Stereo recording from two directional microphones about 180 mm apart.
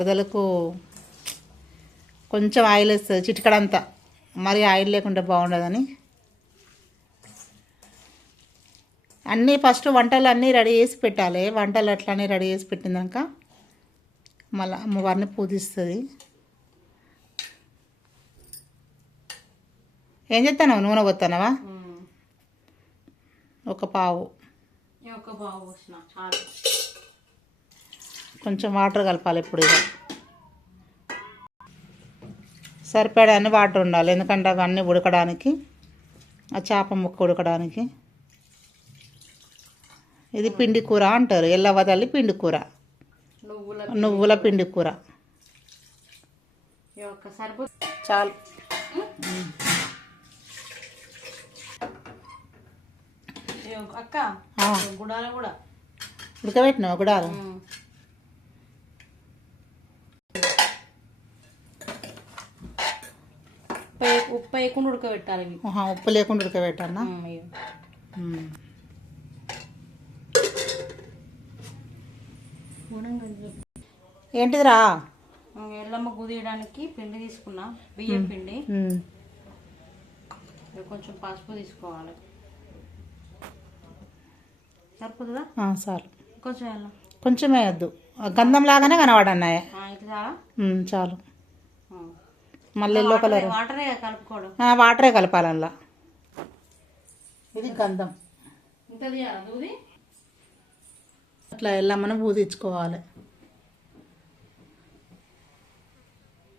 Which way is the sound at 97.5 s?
15° left (ahead or behind).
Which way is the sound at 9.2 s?
Centre (ahead or behind).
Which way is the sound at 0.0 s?
Centre (ahead or behind).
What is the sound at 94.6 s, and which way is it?
Speech, 5° left (ahead or behind).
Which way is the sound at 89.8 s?
5° right (ahead or behind).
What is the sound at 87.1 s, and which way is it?
A woman's voice, 5° left (ahead or behind).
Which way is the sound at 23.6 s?
Centre (ahead or behind).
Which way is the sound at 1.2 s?
5° right (ahead or behind).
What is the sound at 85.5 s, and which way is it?
A woman's voice, 10° left (ahead or behind).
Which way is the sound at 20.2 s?
Centre (ahead or behind).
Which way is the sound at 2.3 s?
Centre (ahead or behind).